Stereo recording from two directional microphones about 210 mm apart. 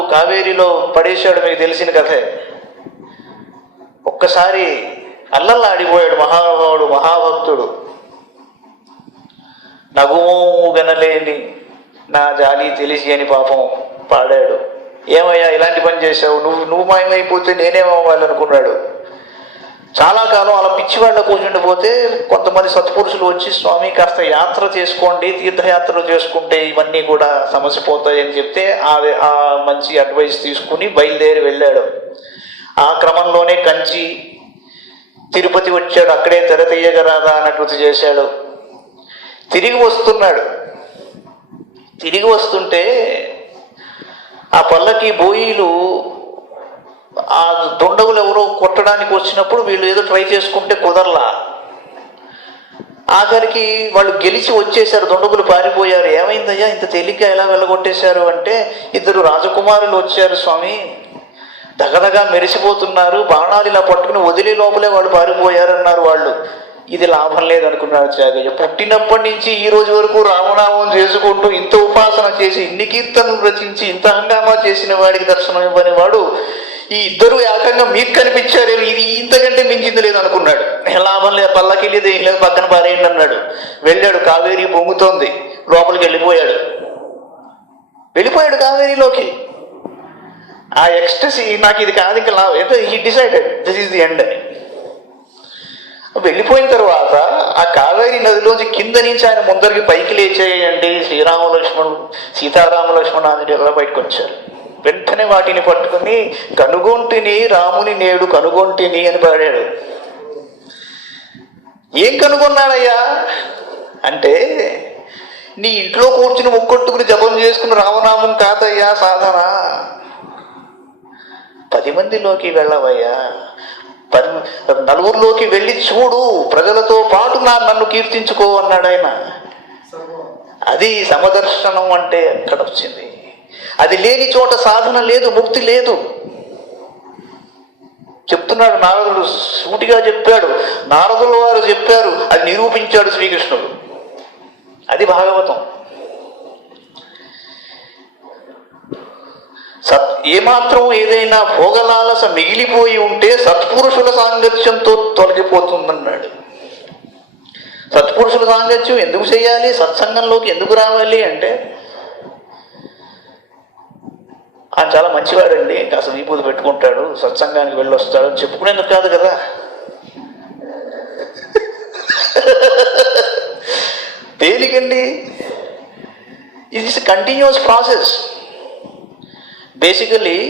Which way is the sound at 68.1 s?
35° right (ahead or behind).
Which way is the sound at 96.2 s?
35° right (ahead or behind).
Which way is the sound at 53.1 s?
35° right (ahead or behind).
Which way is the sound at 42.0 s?
35° right (ahead or behind).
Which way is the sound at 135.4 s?
35° right (ahead or behind).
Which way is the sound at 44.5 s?
35° right (ahead or behind).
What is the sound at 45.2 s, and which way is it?
Speech, 35° right (ahead or behind).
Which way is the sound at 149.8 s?
35° right (ahead or behind).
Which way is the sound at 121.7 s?
35° right (ahead or behind).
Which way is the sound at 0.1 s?
30° right (ahead or behind).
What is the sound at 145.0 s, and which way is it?
A man's voice, 30° right (ahead or behind).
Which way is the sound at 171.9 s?
30° right (ahead or behind).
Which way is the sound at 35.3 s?
35° right (ahead or behind).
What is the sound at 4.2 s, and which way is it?
A man's voice, 35° right (ahead or behind).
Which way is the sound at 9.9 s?
30° right (ahead or behind).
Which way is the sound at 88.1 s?
35° right (ahead or behind).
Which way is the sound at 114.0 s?
35° right (ahead or behind).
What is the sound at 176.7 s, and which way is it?
A man's voice, 30° right (ahead or behind).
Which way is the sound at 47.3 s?
30° right (ahead or behind).